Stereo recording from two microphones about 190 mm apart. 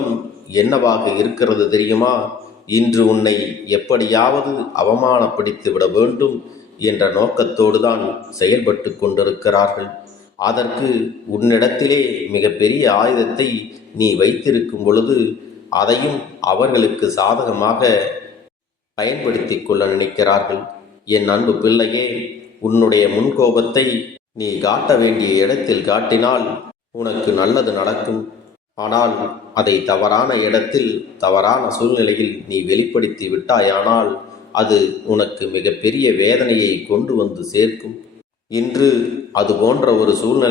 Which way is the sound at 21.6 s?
20° left (ahead or behind).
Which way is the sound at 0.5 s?
15° left (ahead or behind).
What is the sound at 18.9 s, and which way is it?
Speech, 20° left (ahead or behind).